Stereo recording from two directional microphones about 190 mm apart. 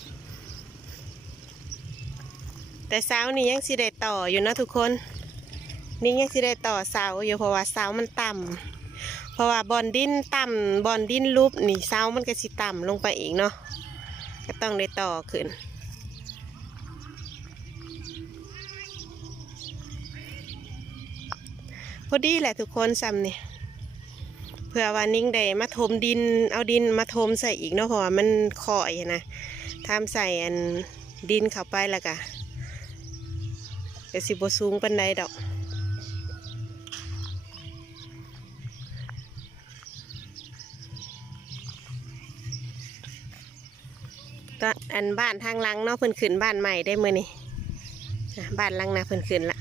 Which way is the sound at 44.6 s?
10° left (ahead or behind).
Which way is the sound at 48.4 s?
Centre (ahead or behind).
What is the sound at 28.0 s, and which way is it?
Speech, 5° left (ahead or behind).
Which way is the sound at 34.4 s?
20° left (ahead or behind).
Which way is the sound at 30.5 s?
Centre (ahead or behind).